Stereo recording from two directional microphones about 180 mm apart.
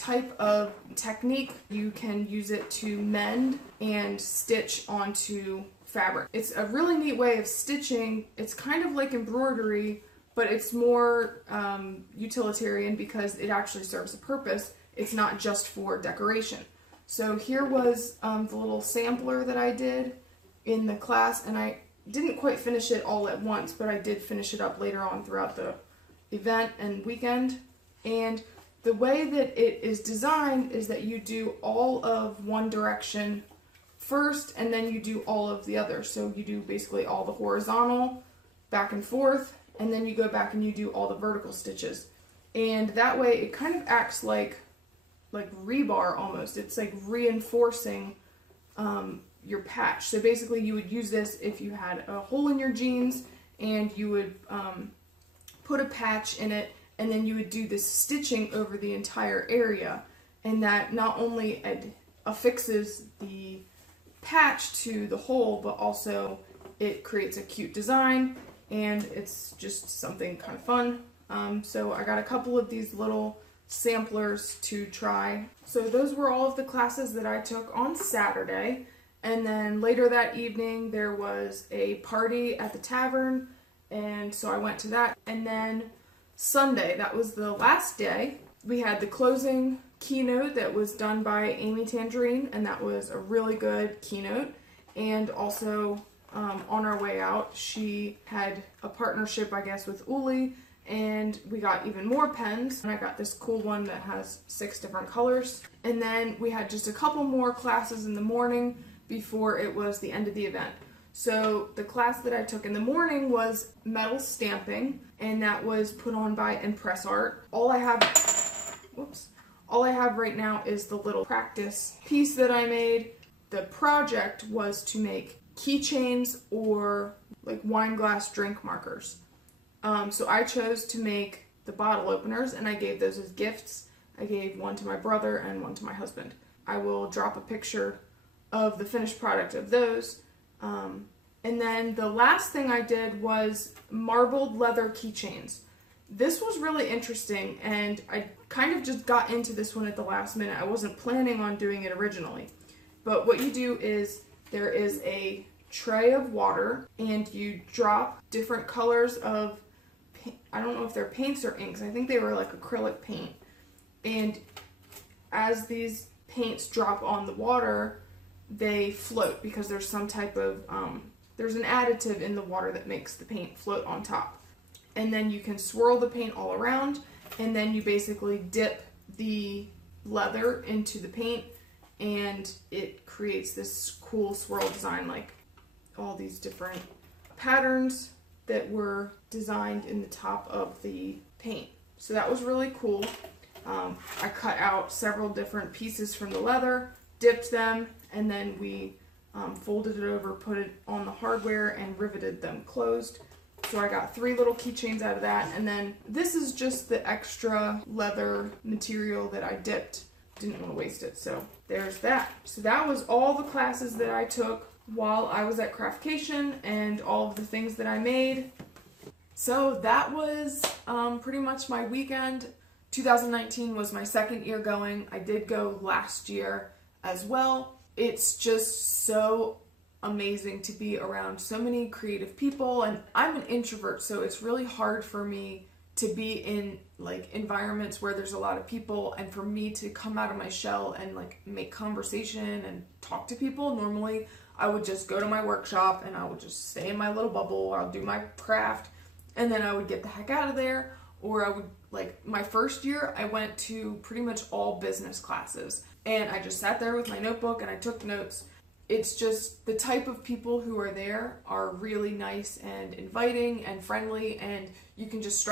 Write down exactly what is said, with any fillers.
type of technique. You can use it to mend and stitch onto fabric. It's a really neat way of stitching. It's kind of like embroidery, but it's more um, utilitarian because it actually serves a purpose. It's not just for decoration. So here was um, the little sampler that I did in the class, and I didn't quite finish it all at once, but I did finish it up later on throughout the event and weekend. And the way that it is designed is that you do all of one direction first, and then you do all of the other. So you do basically all the horizontal back and forth, and then you go back and you do all the vertical stitches. And that way it kind of acts like like rebar almost. It's like reinforcing um, your patch. So basically you would use this if you had a hole in your jeans, and you would um, put a patch in it, and then you would do this stitching over the entire area, and that not only ad affixes the patch to the hole, but also it creates a cute design, and it's just something kind of fun. Um, so I got a couple of these little samplers to try. So those were all of the classes that I took on Saturday, and then later that evening there was a party at the tavern, and so I went to that. And then Sunday, that was the last day, we had the closing keynote that was done by Amy Tangerine, and that was a really good keynote. And also um, on our way out, she had a partnership, I guess, with Uli, and we got even more pens, and I got this cool one that has six different colors. And then we had just a couple more classes in the morning before it was the end of the event. So the class that I took in the morning was metal stamping, and that was put on by Impress Art. All I have, whoops, all I have right now is the little practice piece that I made. The project was to make keychains or like wine glass drink markers. Um, so I chose to make the bottle openers, and I gave those as gifts. I gave one to my brother and one to my husband. I will drop a picture of the finished product of those. Um, and then the last thing I did was marbled leather keychains. This was really interesting, and I kind of just got into this one at the last minute. I wasn't planning on doing it originally. But what you do is there is a tray of water, and you drop different colors of, I don't know if they're paints or inks. I think they were like acrylic paint. And as these paints drop on the water, they float because there's some type of, um, there's an additive in the water that makes the paint float on top. And then you can swirl the paint all around, and then you basically dip the leather into the paint, and it creates this cool swirl design, like all these different patterns that were designed in the top of the paint. So that was really cool. Um, I cut out several different pieces from the leather, dipped them, and then we um, folded it over, put it on the hardware, and riveted them closed. So I got three little keychains out of that, and then this is just the extra leather material that I dipped. Didn't want to waste it, so there's that. So that was all the classes that I took while I was at Craftcation, and all of the things that I made. So that was um, pretty much my weekend. two thousand nineteen was my second year going. I did go last year as well. It's just so amazing to be around so many creative people, and I'm an introvert, so it's really hard for me to be in like environments where there's a lot of people, and for me to come out of my shell and like make conversation and talk to people. Normally I would just go to my workshop and I would just stay in my little bubble, or I'll do my craft, and then I would get the heck out of there. Or I would, like my first year, I went to pretty much all business classes, and I just sat there with my notebook and I took notes. It's just the type of people who are there are really nice and inviting and friendly, and you can just strike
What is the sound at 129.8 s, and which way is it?
Speech, 20° left (ahead or behind).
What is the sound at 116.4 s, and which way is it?
Speech, 20° left (ahead or behind).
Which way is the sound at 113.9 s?
20° left (ahead or behind).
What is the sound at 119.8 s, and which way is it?
Speech, 20° left (ahead or behind).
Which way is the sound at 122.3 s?
20° left (ahead or behind).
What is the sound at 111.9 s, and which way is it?
Speech, 15° left (ahead or behind).